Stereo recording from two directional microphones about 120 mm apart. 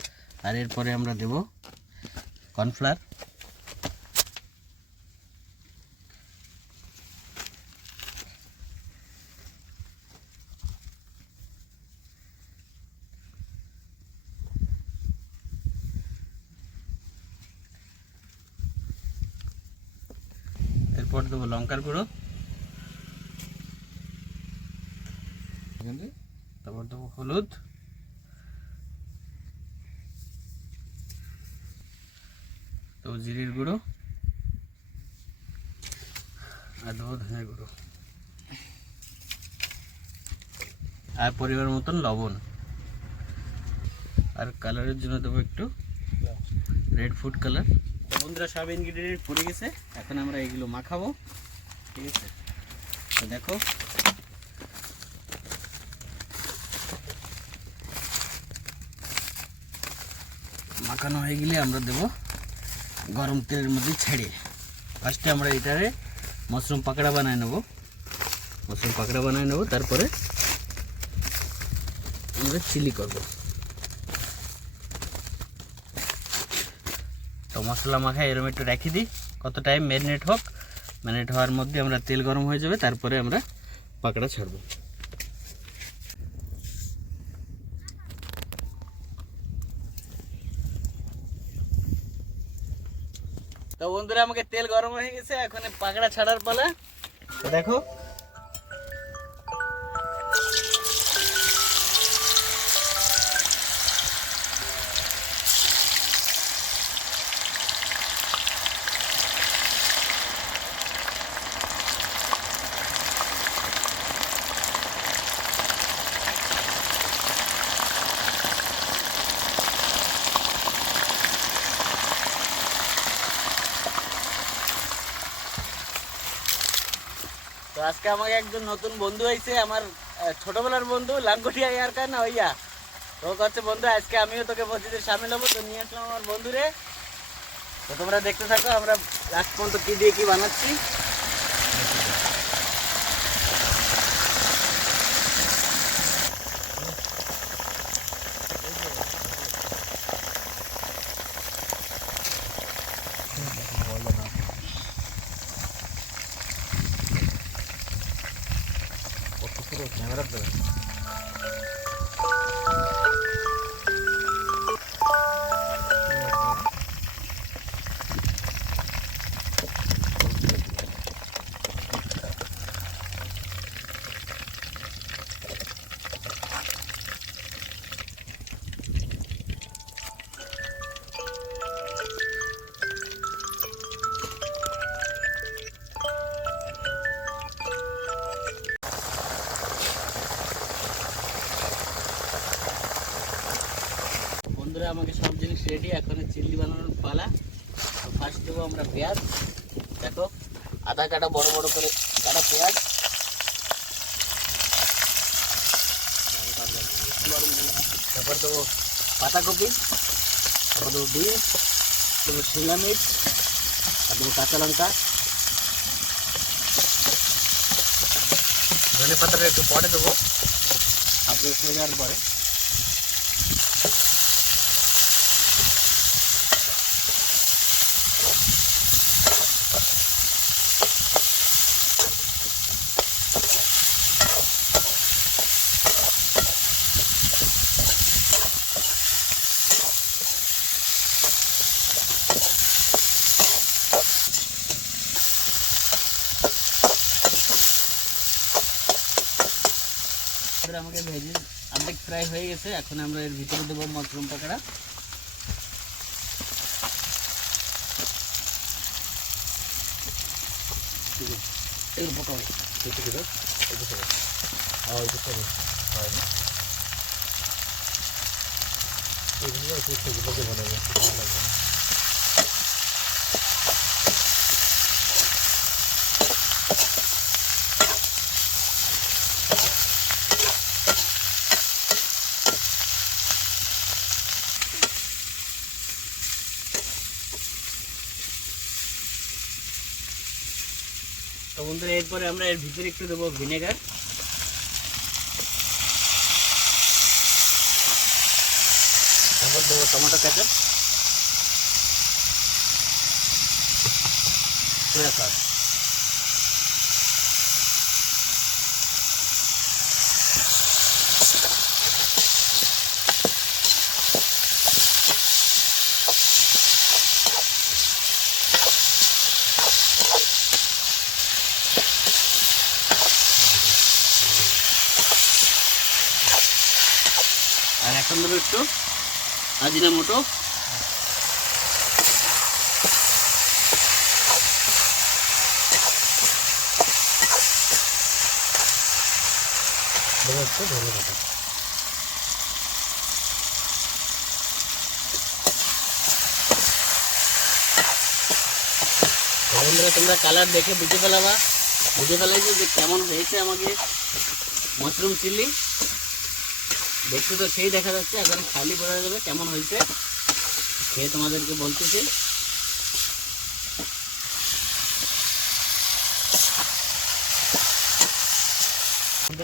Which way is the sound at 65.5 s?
20° right (ahead or behind).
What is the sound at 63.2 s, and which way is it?
Speech, 30° right (ahead or behind).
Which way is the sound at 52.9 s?
5° left (ahead or behind).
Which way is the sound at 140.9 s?
Centre (ahead or behind).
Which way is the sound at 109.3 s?
5° left (ahead or behind).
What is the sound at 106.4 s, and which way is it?
Raindrop, centre (ahead or behind).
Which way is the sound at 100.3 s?
Centre (ahead or behind).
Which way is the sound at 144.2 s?
Centre (ahead or behind).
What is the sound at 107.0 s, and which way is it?
Frying, 5° right (ahead or behind).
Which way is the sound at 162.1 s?
10° left (ahead or behind).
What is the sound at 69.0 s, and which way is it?
Speech, 5° right (ahead or behind).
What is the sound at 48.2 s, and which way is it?
Speech, centre (ahead or behind).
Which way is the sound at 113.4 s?
Centre (ahead or behind).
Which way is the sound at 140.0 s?
15° right (ahead or behind).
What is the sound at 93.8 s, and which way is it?
A man's voice, 10° right (ahead or behind).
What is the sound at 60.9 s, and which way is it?
Speech, 15° right (ahead or behind).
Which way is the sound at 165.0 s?
25° left (ahead or behind).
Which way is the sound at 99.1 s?
15° left (ahead or behind).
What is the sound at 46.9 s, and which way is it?
Speech, 5° right (ahead or behind).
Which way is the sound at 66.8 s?
35° right (ahead or behind).